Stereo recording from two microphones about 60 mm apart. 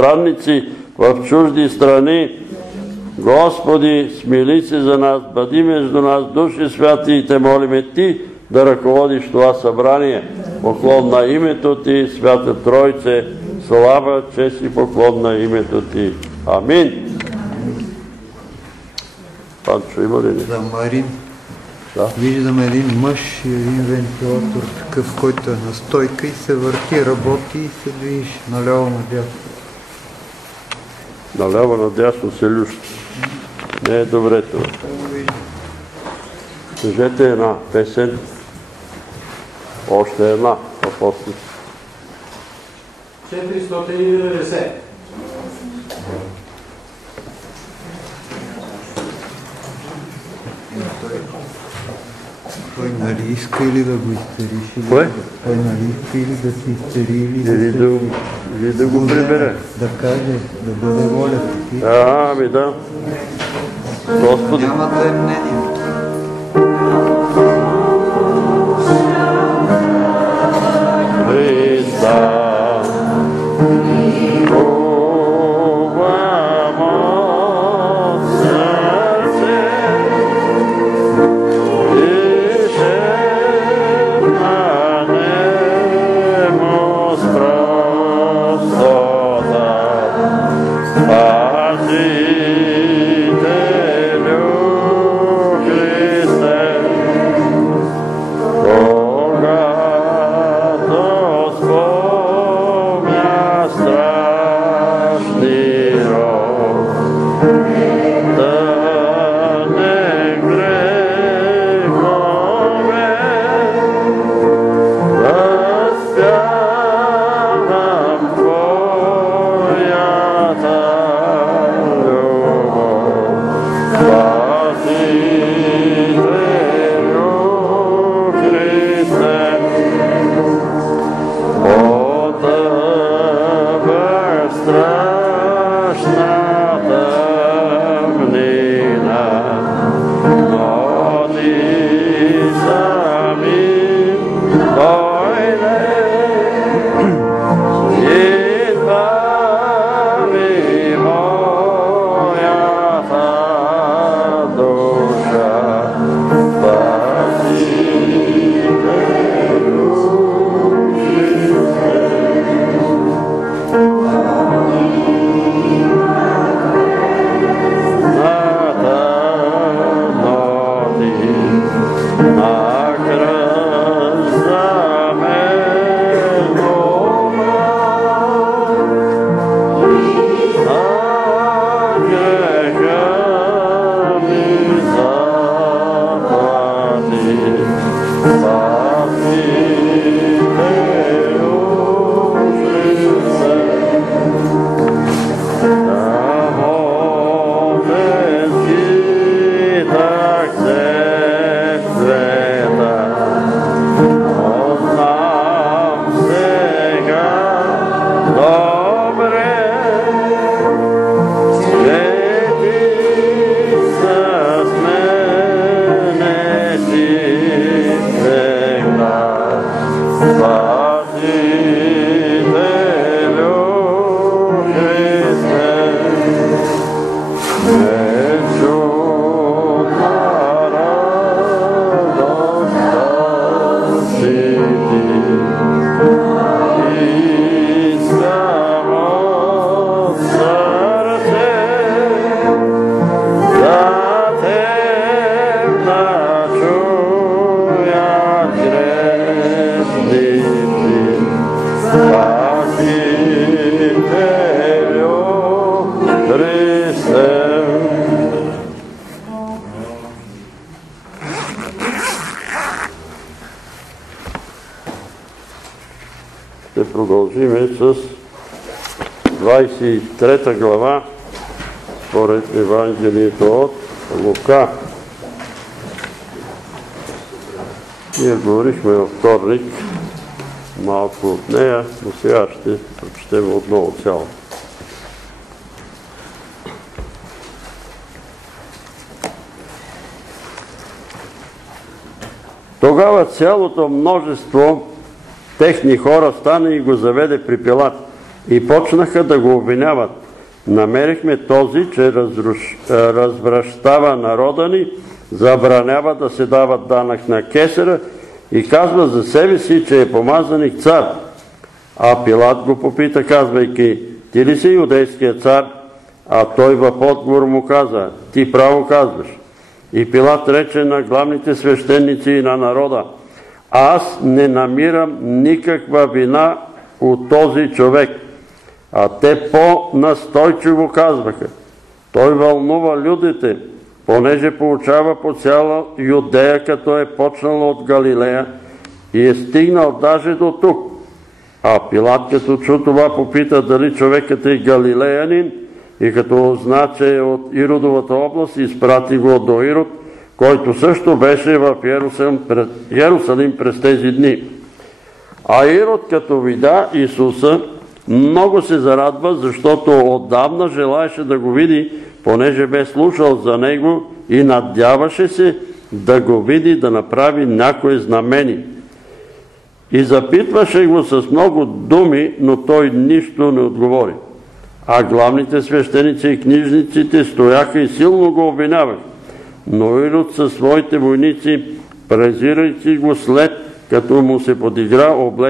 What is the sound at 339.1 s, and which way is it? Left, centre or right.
Speech, right.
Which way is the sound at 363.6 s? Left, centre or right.
Centre.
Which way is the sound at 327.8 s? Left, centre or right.
Centre.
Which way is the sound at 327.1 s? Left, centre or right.
Centre.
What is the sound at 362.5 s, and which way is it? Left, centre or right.
A man's voice, centre.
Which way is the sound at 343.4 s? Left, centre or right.
Right.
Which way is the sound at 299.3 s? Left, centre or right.
Centre.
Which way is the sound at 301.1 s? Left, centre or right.
Centre.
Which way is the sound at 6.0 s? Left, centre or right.
Centre.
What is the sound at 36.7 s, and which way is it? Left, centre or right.
Speech, centre.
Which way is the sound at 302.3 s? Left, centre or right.
Centre.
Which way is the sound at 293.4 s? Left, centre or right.
Right.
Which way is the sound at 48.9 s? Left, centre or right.
Centre.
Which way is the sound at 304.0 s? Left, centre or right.
Right.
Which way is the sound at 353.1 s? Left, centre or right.
Centre.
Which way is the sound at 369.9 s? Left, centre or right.
Centre.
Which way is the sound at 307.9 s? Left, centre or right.
Centre.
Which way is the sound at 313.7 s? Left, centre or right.
Right.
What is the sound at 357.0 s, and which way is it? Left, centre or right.
A man's voice, centre.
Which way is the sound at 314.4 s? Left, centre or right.
Right.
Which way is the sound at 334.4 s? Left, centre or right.
Centre.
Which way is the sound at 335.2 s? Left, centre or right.
Right.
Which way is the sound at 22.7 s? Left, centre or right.
Centre.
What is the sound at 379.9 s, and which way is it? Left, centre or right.
A man's voice, right.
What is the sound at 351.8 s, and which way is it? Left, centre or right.
A man's voice, right.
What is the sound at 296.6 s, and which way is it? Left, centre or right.
A man's voice, right.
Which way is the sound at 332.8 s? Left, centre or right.
Right.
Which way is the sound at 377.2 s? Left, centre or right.
Centre.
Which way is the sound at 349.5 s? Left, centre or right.
Right.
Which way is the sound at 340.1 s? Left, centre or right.
Centre.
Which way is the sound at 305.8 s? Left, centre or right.
Right.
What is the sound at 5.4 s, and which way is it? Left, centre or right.
A man's voice, centre.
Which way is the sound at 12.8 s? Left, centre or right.
Centre.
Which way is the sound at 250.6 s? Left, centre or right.
Centre.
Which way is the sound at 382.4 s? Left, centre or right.
Right.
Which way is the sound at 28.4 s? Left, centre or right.
Centre.